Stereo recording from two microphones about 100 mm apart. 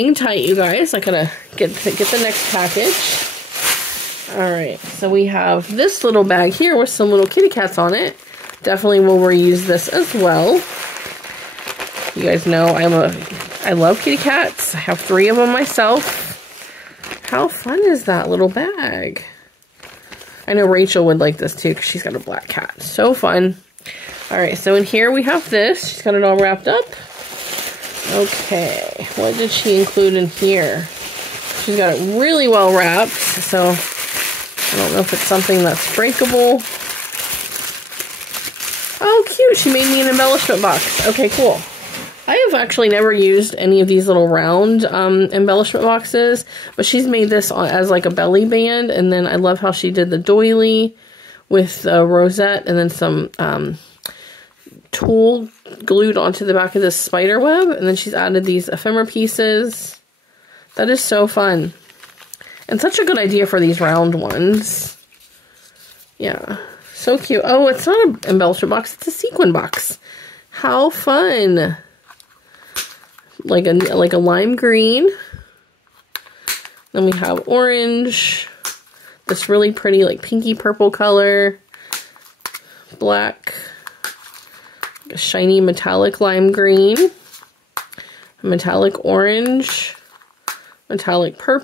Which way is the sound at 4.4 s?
30° right (ahead or behind).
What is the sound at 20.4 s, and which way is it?
Speech, 35° left (ahead or behind).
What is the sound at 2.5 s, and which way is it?
Stir, 65° right (ahead or behind).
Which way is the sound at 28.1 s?
45° right (ahead or behind).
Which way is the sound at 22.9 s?
40° left (ahead or behind).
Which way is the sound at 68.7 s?
35° left (ahead or behind).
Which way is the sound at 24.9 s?
15° left (ahead or behind).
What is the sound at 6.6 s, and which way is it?
Speech, 45° left (ahead or behind).